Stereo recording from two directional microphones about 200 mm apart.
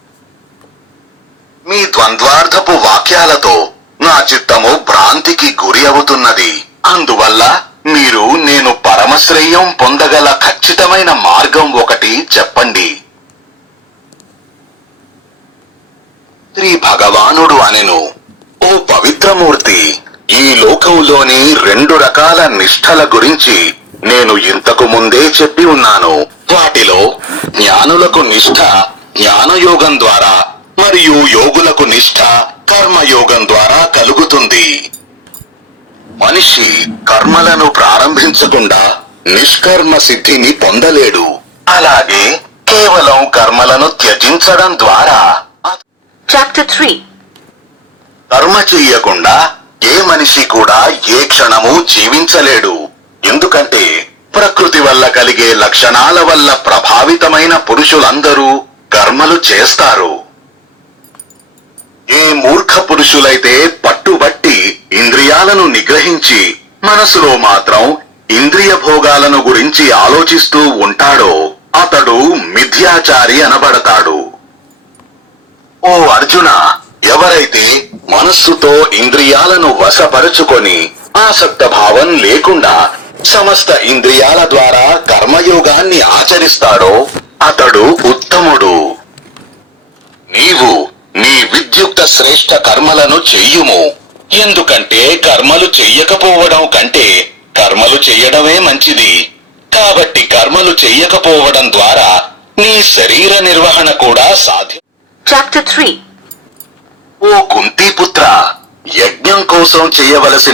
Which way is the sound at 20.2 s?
30° right (ahead or behind).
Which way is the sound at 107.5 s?
5° left (ahead or behind).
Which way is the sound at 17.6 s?
25° right (ahead or behind).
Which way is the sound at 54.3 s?
5° right (ahead or behind).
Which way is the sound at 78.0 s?
25° right (ahead or behind).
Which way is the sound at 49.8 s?
15° left (ahead or behind).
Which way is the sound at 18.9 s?
15° right (ahead or behind).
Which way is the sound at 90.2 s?
5° left (ahead or behind).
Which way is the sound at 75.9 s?
10° left (ahead or behind).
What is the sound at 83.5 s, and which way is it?
Speech, 35° right (ahead or behind).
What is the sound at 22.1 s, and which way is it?
Speech, 10° right (ahead or behind).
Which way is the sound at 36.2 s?
30° right (ahead or behind).